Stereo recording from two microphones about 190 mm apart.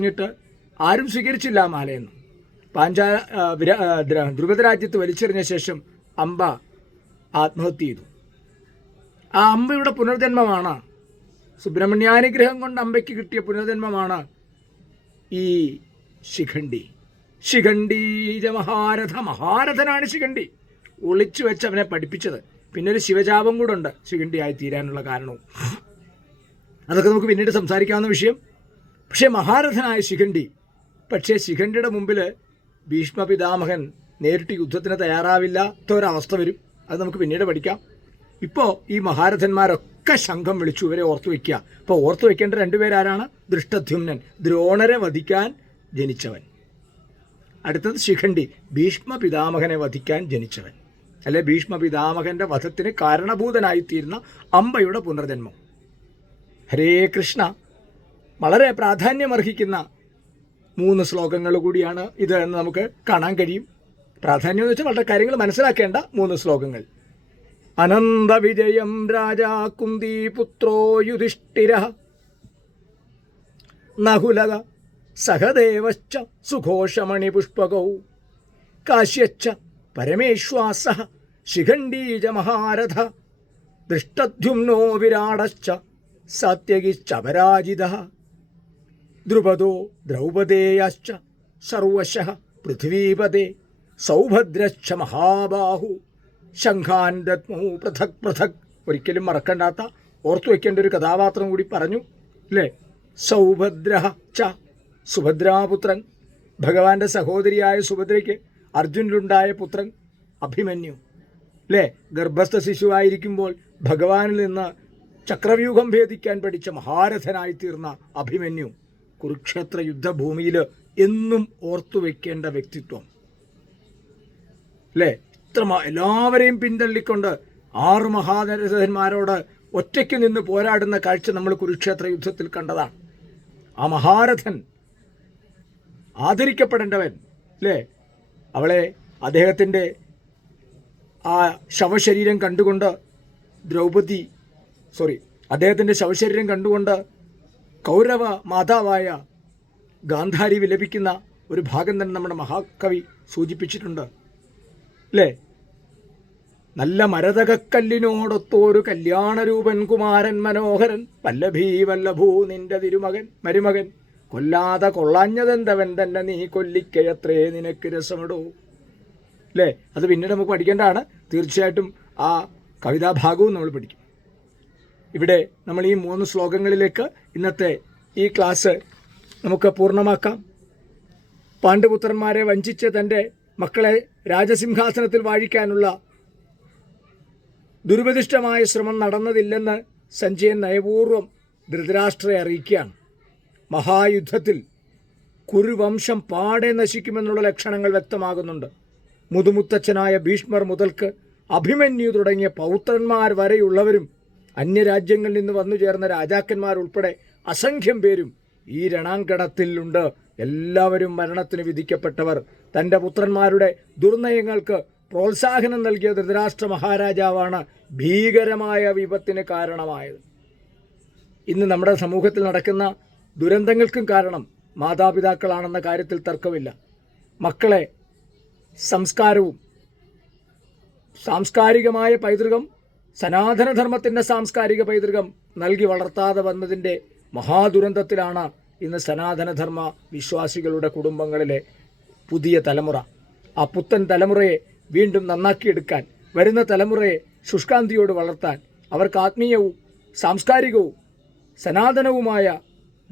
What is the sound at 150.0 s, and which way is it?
A man's voice, 15° right (ahead or behind).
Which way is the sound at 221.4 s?
20° right (ahead or behind).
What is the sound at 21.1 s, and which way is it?
Speech, 15° right (ahead or behind).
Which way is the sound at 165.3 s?
30° right (ahead or behind).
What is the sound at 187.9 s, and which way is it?
Speech, 20° right (ahead or behind).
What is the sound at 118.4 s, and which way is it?
A man's voice, 15° right (ahead or behind).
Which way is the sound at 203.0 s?
20° right (ahead or behind).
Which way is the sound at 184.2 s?
20° right (ahead or behind).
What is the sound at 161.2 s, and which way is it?
Music, 15° right (ahead or behind).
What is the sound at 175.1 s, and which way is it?
A man's voice, 15° right (ahead or behind).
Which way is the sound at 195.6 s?
25° right (ahead or behind).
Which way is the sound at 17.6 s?
15° right (ahead or behind).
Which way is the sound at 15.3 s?
10° right (ahead or behind).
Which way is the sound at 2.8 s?
15° right (ahead or behind).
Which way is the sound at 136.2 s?
15° right (ahead or behind).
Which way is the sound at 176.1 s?
15° right (ahead or behind).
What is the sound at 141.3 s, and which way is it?
A man's voice, 15° right (ahead or behind).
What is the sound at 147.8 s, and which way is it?
A man's voice, 15° right (ahead or behind).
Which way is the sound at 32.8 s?
15° right (ahead or behind).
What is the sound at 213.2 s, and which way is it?
A man's voice, 20° right (ahead or behind).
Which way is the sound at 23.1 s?
15° right (ahead or behind).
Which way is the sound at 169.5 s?
15° right (ahead or behind).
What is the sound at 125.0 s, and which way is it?
A man's voice, 15° right (ahead or behind).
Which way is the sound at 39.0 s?
15° right (ahead or behind).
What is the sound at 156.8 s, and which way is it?
A man's voice, 15° right (ahead or behind).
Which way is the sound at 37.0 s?
15° right (ahead or behind).